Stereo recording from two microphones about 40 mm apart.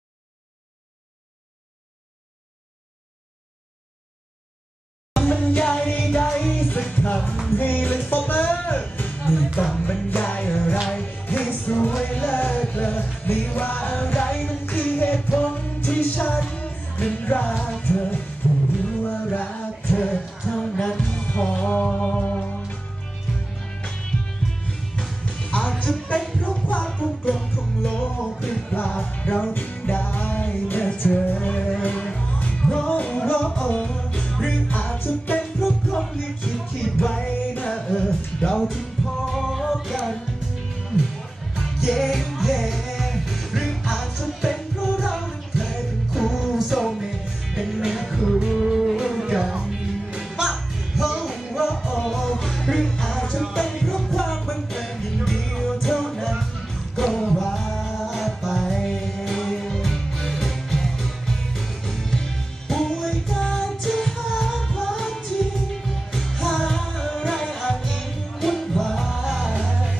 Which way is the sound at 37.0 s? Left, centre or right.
Left.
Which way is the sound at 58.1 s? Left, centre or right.
Centre.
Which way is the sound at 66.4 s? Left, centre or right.
Centre.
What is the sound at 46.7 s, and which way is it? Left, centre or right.
Music, centre.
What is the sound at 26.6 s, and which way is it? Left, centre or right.
Music, left.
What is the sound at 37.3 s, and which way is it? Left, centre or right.
Music, left.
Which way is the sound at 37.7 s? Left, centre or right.
Left.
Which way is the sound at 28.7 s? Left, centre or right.
Left.